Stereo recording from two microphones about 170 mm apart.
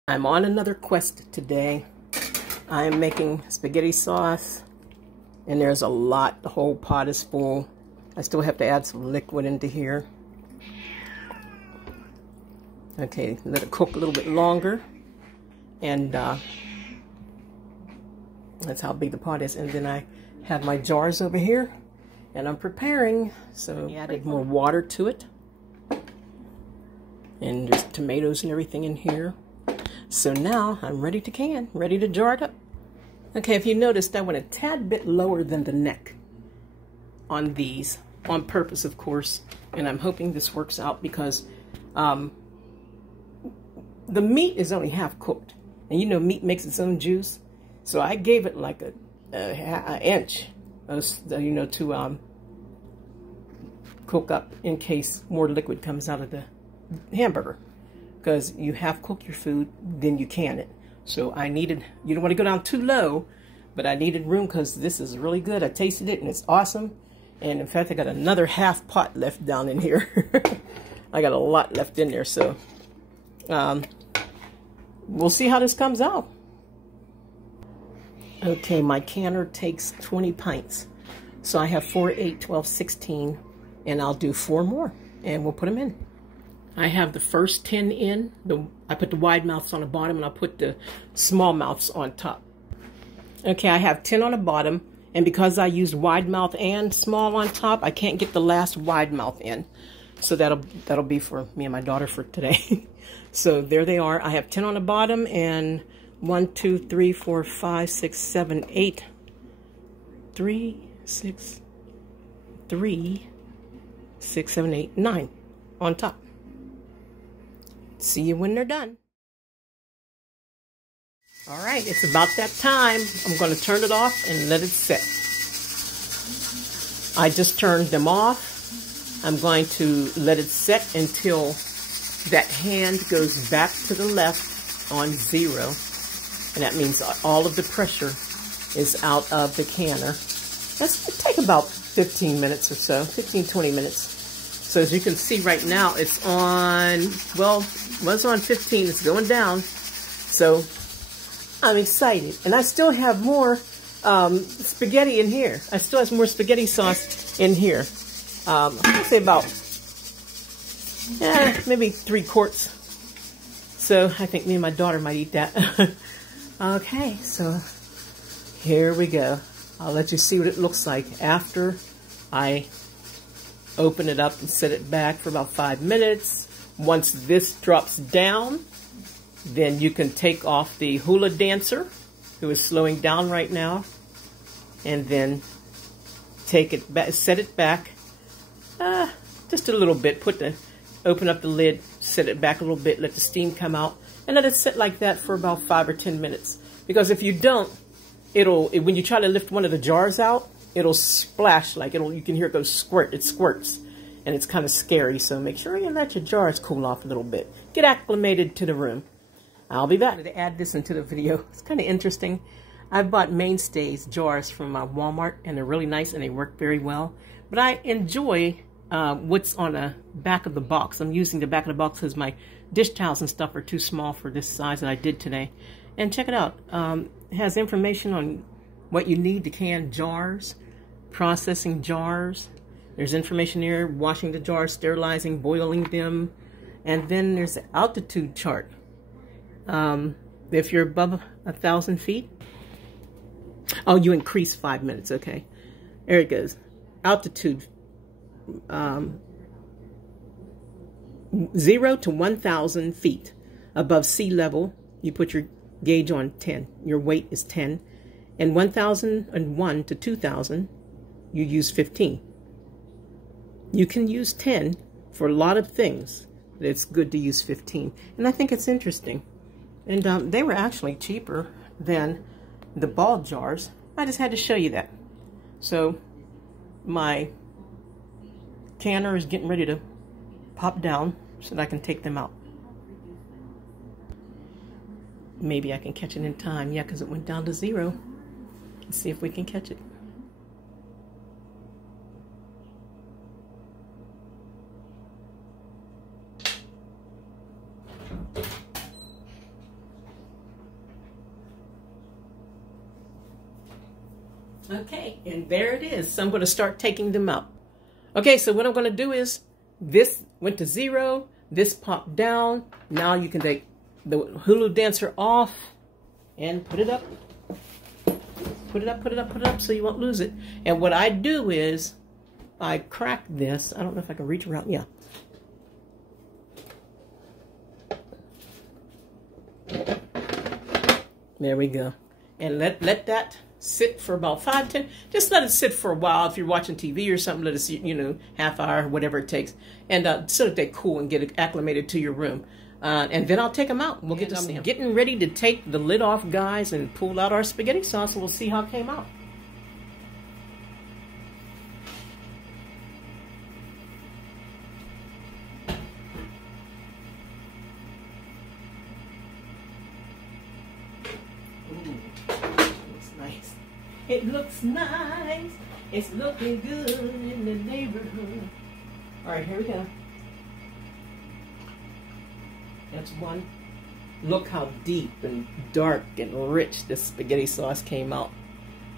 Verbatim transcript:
I'm on another quest today. I am making spaghetti sauce, and there's a lot. The whole pot is full. I still have to add some liquid into here. Okay, let it cook a little bit longer, and uh, that's how big the pot is. And then I have my jars over here, and I'm preparing. So I added more water to it, and there's tomatoes and everything in here. So now I'm ready to can, ready to jar it up. Okay, if you noticed, I went a tad bit lower than the neck on these, on purpose, of course, and I'm hoping this works out because um, the meat is only half cooked, and you know meat makes its own juice, so I gave it like a, a, a inch, of, you know, to um, cook up in case more liquid comes out of the hamburger. Because you half cook your food, then you can it. So I needed, you don't want to go down too low, but I needed room because this is really good. I tasted it and it's awesome. And in fact, I got another half pot left down in here. I got a lot left in there, so um, we'll see how this comes out. Okay, my canner takes twenty pints. So I have four, eight, twelve, sixteen, and I'll do four more, and we'll put them in. I have the first ten in. The, I put the wide mouths on the bottom, and I put the small mouths on top. Okay, I have ten on the bottom, and because I used wide mouth and small on top, I can't get the last wide mouth in. So that'll that'll be for me and my daughter for today. So there they are. I have ten on the bottom, and one, two, three, four, five, six, seven, eight, three, six, three, six, seven, eight, nine on top. See you when they're done. All right, it's about that time. I'm going to turn it off and let it sit. I just turned them off. I'm going to let it set until that hand goes back to the left on zero. And that means all of the pressure is out of the canner. That's take about fifteen minutes or so, fifteen, twenty minutes. So as you can see right now, it's on, well, it was on fifteen, it's going down. So I'm excited. And I still have more um, spaghetti in here. I still have some more spaghetti sauce in here. Um, I'm going to say about, eh, maybe three quarts. So I think me and my daughter might eat that. Okay, so here we go. I'll let you see what it looks like after I open it up and set it back for about five minutes. Once this drops down, then you can take off the hula dancer, who is slowing down right now, and then take it back, set it back uh, just a little bit. Put the, open up the lid, set it back a little bit, let the steam come out, and let it sit like that for about five or ten minutes. Because if you don't, it'll it, when you try to lift one of the jars out, it'll splash, like it'll, you can hear it go squirt, it squirts, and it's kind of scary. So make sure you let your jars cool off a little bit. Get acclimated to the room. I'll be back to add this into the video. It's kind of interesting. I bought Mainstays jars from uh, Walmart, and they're really nice and they work very well. But I enjoy uh, what's on the back of the box. I'm using the back of the box because my dish towels and stuff are too small for this size that I did today. And check it out. Um, it has information on what you need to can jars, processing jars. There's information here, washing the jars, sterilizing, boiling them. And then there's the altitude chart. Um, if you're above a thousand feet, oh, you increase five minutes. Okay, there it goes. Altitude, um, zero to one thousand feet above sea level. You put your gauge on ten. Your weight is ten, and one thousand and one to two thousand, you use fifteen. You can use ten for a lot of things. But it's good to use fifteen, and I think it's interesting. And um, they were actually cheaper than the ball jars. I just had to show you that. So my canner is getting ready to pop down so that I can take them out. Maybe I can catch it in time. Yeah, because it went down to zero. Let's see if we can catch it. Okay, and there it is. So I'm going to start taking them out. Okay, so what I'm going to do is, this went to zero, this popped down. Now you can take the Hulu Dancer off and put it up. Put it up, put it up, put it up so you won't lose it. And what I do is, I crack this. I don't know if I can reach around. Yeah. There we go. And let, let that sit for about five, ten, just let it sit for a while. If you're watching T V or something, let it sit, you know, half hour, whatever it takes. And uh, so that they cool and get acclimated to your room. Uh, and then I'll take them out. We'll and get to I'm see them. Getting ready to take the lid off, guys, and pull out our spaghetti sauce, and we'll see how it came out. It looks nice. It's looking good in the neighborhood. All right, here we go. That's one. Look how deep and dark and rich this spaghetti sauce came out.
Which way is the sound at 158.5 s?
15° left (ahead or behind).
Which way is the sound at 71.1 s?
10° left (ahead or behind).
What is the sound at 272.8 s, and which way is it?
Speech, 15° right (ahead or behind).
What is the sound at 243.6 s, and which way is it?
Speech, 5° right (ahead or behind).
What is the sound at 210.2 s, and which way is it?
Speech, 15° right (ahead or behind).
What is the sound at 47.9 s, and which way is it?
A woman's voice, 10° left (ahead or behind).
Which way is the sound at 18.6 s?
10° left (ahead or behind).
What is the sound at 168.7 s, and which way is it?
Speech, 15° left (ahead or behind).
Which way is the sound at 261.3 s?
5° right (ahead or behind).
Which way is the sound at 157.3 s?
5° right (ahead or behind).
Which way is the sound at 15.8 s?
Centre (ahead or behind).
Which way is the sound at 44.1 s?
15° left (ahead or behind).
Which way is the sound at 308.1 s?
Centre (ahead or behind).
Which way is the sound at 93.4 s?
15° right (ahead or behind).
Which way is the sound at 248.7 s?
10° right (ahead or behind).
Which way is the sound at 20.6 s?
15° left (ahead or behind).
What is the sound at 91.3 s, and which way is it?
Speech, 10° right (ahead or behind).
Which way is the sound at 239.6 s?
10° right (ahead or behind).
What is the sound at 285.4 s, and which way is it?
Speech, 10° right (ahead or behind).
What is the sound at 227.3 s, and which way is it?
Speech, 15° right (ahead or behind).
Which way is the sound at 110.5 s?
Centre (ahead or behind).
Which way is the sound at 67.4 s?
10° left (ahead or behind).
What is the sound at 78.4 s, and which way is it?
A woman's voice, centre (ahead or behind).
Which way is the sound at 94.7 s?
15° right (ahead or behind).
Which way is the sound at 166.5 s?
15° left (ahead or behind).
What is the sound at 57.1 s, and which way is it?
A woman's voice, centre (ahead or behind).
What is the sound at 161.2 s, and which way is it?
Speech, 15° left (ahead or behind).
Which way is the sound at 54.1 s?
10° left (ahead or behind).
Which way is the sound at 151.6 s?
15° left (ahead or behind).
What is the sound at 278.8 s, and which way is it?
Speech, 10° right (ahead or behind).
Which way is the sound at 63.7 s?
5° left (ahead or behind).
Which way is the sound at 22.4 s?
10° left (ahead or behind).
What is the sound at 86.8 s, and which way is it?
Speech, 35° right (ahead or behind).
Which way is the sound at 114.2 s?
10° right (ahead or behind).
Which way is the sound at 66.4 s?
30° left (ahead or behind).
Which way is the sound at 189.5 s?
10° left (ahead or behind).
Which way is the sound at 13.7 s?
Centre (ahead or behind).